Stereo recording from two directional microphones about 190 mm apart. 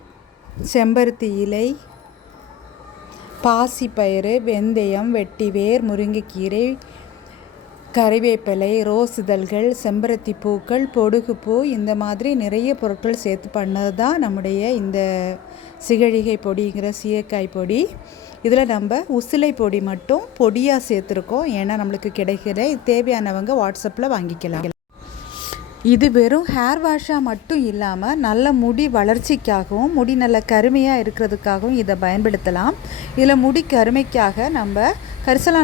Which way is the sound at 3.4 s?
25° left (ahead or behind).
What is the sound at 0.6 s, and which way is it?
A woman's voice, 35° left (ahead or behind).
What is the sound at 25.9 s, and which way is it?
A woman's voice, 40° left (ahead or behind).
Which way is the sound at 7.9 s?
25° left (ahead or behind).